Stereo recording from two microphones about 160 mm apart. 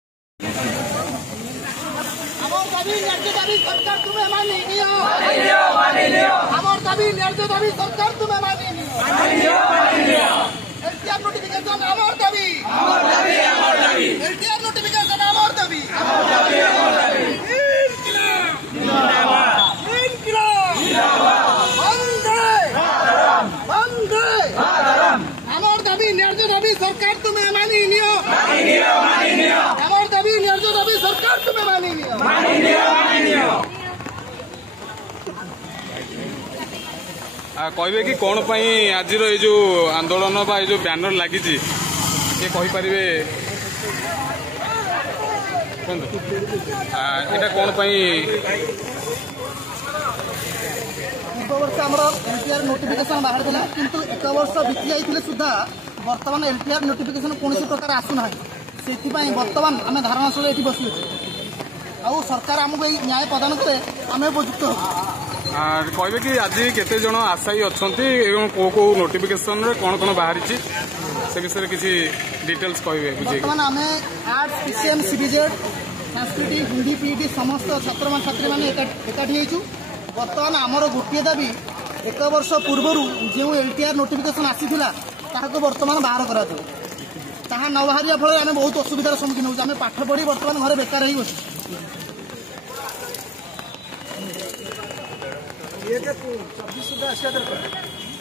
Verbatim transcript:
আমার দাবি ন্যায্য দাবি সরকার তুমি মানি নিও মানি নিও মানি নিও আমার দাবি ন্যায্য দাবি সরকার তুমি মানি নিও মানি নিও মানি নিও এলটিআর নোটিফিকেশন আমার দাবি আমার দাবি আমার দাবি এলটিআর নোটিফিকেশন আমার দাবি আমার দাবি আমার দাবি ইনকিলাব জিন্দাবাদ ইনকিলাব জিন্দাবাদ বন্দে মাতরম বন্দে মাতরম আমার দাবি ন্যায্য দাবি সরকার তুমি মানি নিও মানি নিও মানি নিও আমার দাবি ন্যায্য দাবি সরকার তুমি মানি নিও মানি নিও মানি নিও कहबे कि कौन पाई आज ये जो आंदोलन बा जो बैनर लगी ये कहींपारे यहाँ कौन पाई वर्ष आम एलटीआर नोटिफिकेशन बाहर था किंतु एक वर्ष बीती जाते सुधा बर्तमान एलटीआर नोटिफिकेशन कौन प्रकार आसूना से बर्तमान आम धारणास्थल ये बस आउ सरकार आमको न्याय प्रदान करे आम उपयुक्त हो कहबे कि आज केते जन आशायी अच्छा को को नोटिफिकेशन रे कौन कौन बाहरी से विषय किसी डिटेल्स कहबे बर्तमान आम आर्ट्स पीसीएम सीबीजेड संस्कृति हिंदी पीईटी समस्त छात्र छात्री मैंने एकाठी होइछु बर्तमान आमर गोटे दाबी एक वर्ष पूर्व जो एलटीआर नोटिफिकेशन आसीथिला ताहाको बर्तमान बाहर करा दो ताहा न बाहरिया फल आम बहुत असुविधार सम्मुखीन होउछु आम पाठ पढ़ी बर्तमान घरे बेकार ही बसु चौबीस सुधा आसिया दरकार।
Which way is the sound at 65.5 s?
5° right (ahead or behind).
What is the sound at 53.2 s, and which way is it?
Speech, 40° right (ahead or behind).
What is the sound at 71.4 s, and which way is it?
Speech, 10° right (ahead or behind).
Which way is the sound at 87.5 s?
40° right (ahead or behind).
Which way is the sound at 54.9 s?
35° right (ahead or behind).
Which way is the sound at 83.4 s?
45° right (ahead or behind).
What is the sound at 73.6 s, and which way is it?
Speech, 25° right (ahead or behind).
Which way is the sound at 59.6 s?
35° right (ahead or behind).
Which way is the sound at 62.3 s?
35° right (ahead or behind).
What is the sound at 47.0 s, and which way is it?
A man's voice, centre (ahead or behind).